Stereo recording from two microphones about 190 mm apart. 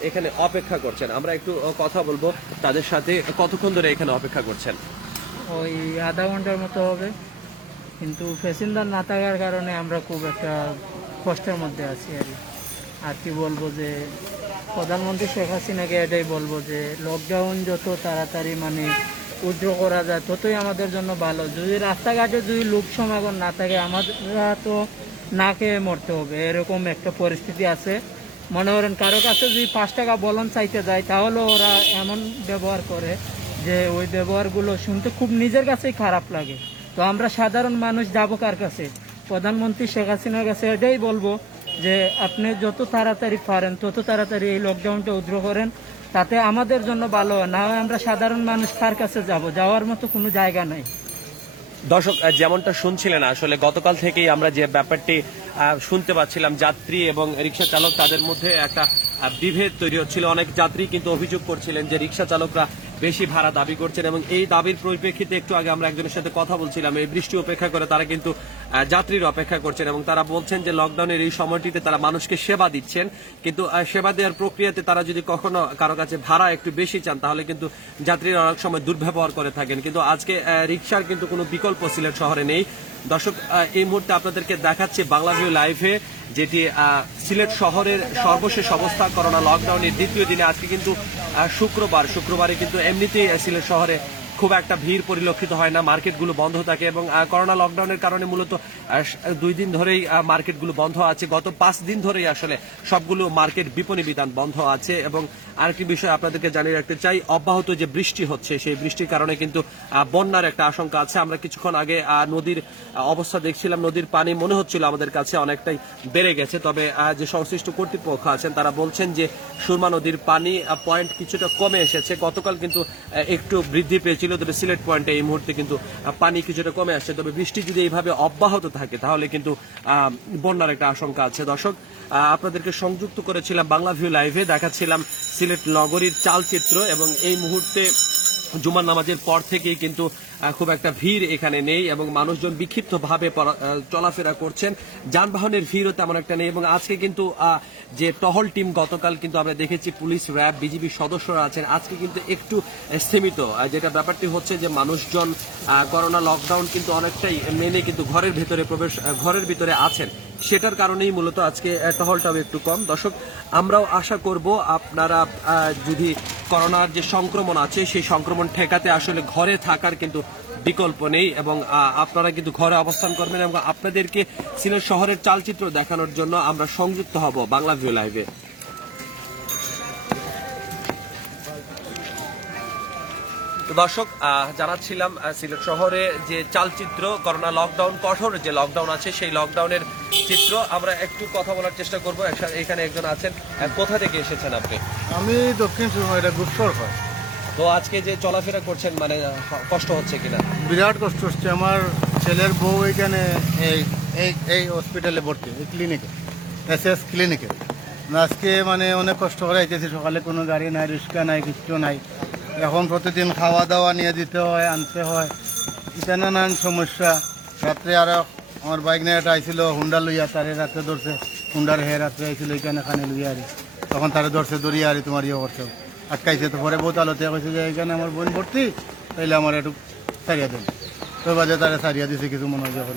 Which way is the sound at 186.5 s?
Centre (ahead or behind).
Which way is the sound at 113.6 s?
30° right (ahead or behind).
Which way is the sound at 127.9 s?
30° right (ahead or behind).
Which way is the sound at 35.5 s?
5° left (ahead or behind).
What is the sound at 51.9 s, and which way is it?
A man's voice, 45° right (ahead or behind).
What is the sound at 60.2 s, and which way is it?
Speech, 30° right (ahead or behind).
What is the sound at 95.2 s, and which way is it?
Speech, 40° right (ahead or behind).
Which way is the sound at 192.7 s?
10° left (ahead or behind).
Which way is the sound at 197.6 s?
35° left (ahead or behind).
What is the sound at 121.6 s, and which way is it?
Speech, 25° right (ahead or behind).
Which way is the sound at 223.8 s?
Centre (ahead or behind).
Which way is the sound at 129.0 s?
45° right (ahead or behind).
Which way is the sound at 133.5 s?
40° right (ahead or behind).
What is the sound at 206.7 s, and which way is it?
Speech, centre (ahead or behind).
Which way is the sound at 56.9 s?
35° right (ahead or behind).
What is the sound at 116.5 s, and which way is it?
Speech, 40° right (ahead or behind).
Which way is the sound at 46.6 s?
10° left (ahead or behind).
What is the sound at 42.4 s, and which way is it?
Speech, 5° left (ahead or behind).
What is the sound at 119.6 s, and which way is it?
Speech, 30° right (ahead or behind).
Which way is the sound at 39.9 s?
5° left (ahead or behind).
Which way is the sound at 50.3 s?
10° left (ahead or behind).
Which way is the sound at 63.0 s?
45° right (ahead or behind).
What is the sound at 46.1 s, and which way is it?
Speech, 10° left (ahead or behind).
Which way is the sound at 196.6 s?
20° right (ahead or behind).